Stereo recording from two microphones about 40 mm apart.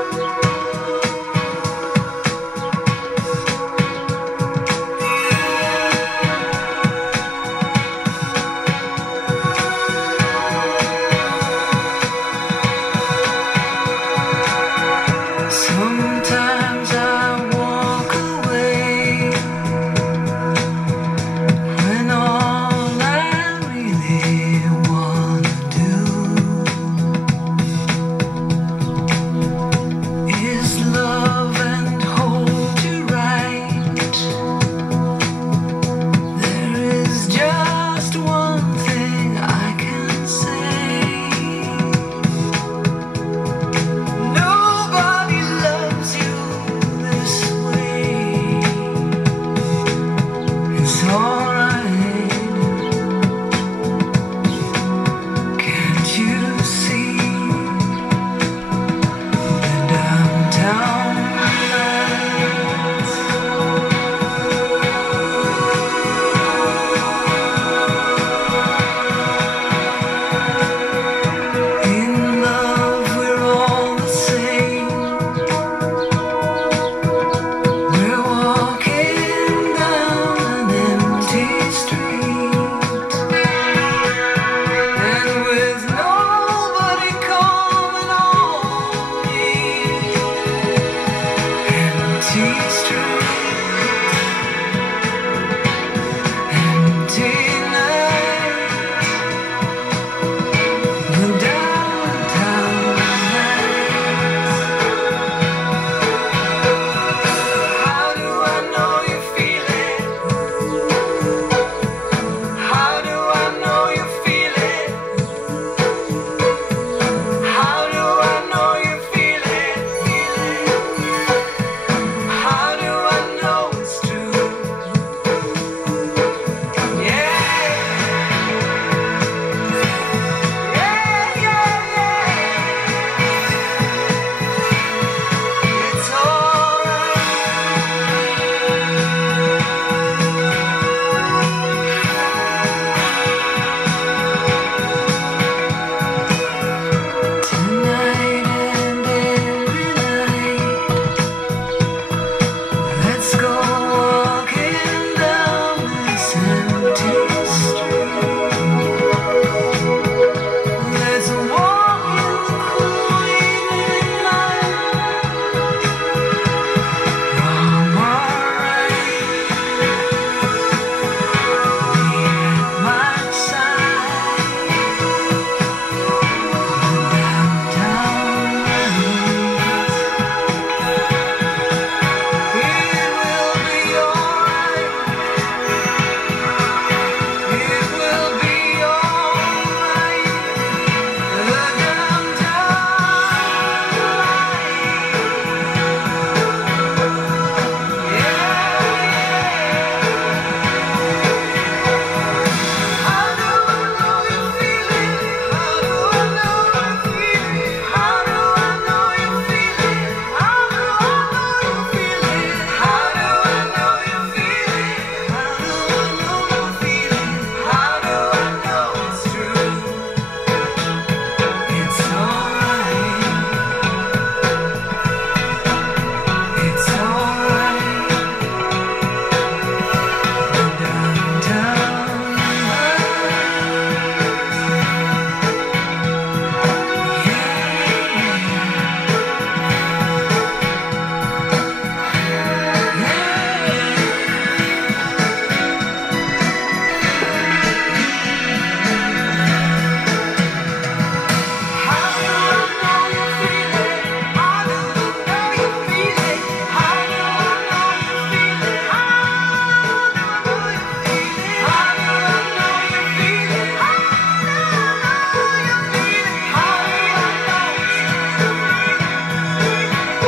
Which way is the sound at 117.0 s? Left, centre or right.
Left.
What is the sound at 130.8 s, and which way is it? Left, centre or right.
Music, left.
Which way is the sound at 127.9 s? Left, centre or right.
Right.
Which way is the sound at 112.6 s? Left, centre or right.
Left.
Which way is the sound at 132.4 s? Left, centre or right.
Right.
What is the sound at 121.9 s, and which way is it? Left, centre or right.
Music, left.